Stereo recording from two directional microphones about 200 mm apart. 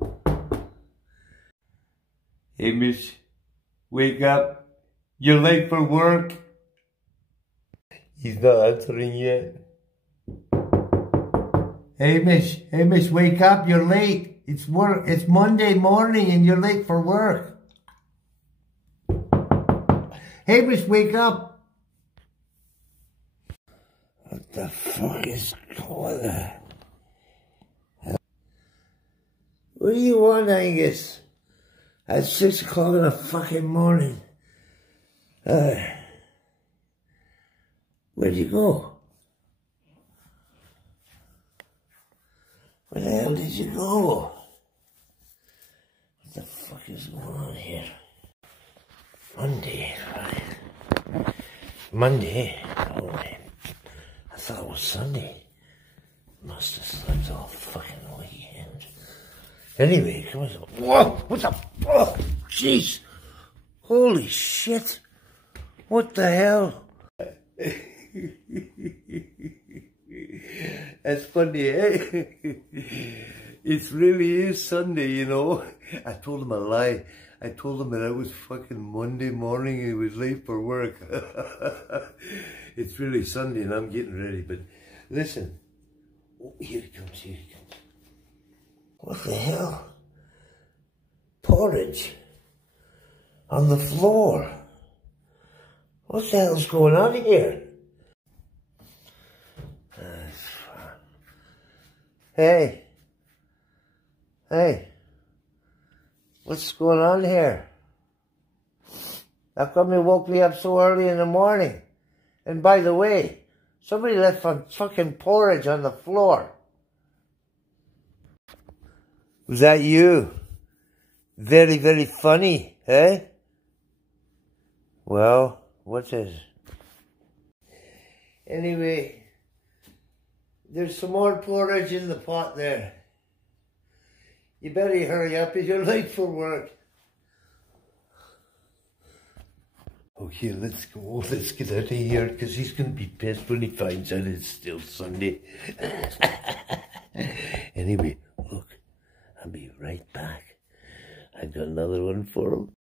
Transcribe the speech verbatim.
Hey, miss, wake up. You're late for work. He's not answering yet. Hey, miss, hey, miss, wake up. You're late. It's work. It's Monday morning and you're late for work. Hey, miss, wake up. What the fuck is going on? What do you want, Angus? At six o'clock in the fucking morning. Uh, where'd you go? Where the hell did you go? What the fuck is going on here? Monday, right? Monday? Oh, man. I thought it was Sunday. Must have slept all fucking weekend. Anyway, come on. Whoa! What the? Oh, jeez! Holy shit! What the hell? That's funny, eh? It really is Sunday, you know. I told him a lie. I told him that it was fucking Monday morning and he was late for work. It's really Sunday and I'm getting ready, but listen. Oh, here he comes, here he comes. What the hell? Porridge on the floor. What the hell's going on here? Hey. Hey. What's going on here? How come you woke me up so early in the morning? And by the way, somebody left some fucking porridge on the floor. Was that you? Very, very funny, eh? Well, what's this? Anyway, there's some more porridge in the pot there. You better hurry up because you're late for work. Okay, let's go. Let's get out of here because he's going to be pissed when he finds out it's still Sunday. Anyway, look, I'll be right back. I've got another one for him.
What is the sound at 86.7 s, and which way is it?
Speech, 5° left (ahead or behind).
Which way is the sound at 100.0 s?
15° left (ahead or behind).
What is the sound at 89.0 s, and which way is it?
Speech, 15° left (ahead or behind).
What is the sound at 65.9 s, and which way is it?
Speech, 10° left (ahead or behind).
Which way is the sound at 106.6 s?
20° left (ahead or behind).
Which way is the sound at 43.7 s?
15° left (ahead or behind).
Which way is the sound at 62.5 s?
10° right (ahead or behind).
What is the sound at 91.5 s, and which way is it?
Speech, 15° left (ahead or behind).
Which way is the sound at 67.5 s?
5° left (ahead or behind).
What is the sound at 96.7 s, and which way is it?
A man's voice, 10° left (ahead or behind).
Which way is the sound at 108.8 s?
15° left (ahead or behind).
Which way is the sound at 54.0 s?
15° left (ahead or behind).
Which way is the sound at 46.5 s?
20° left (ahead or behind).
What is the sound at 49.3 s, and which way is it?
A man's voice, 15° left (ahead or behind).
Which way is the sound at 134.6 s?
10° left (ahead or behind).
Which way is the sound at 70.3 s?
5° left (ahead or behind).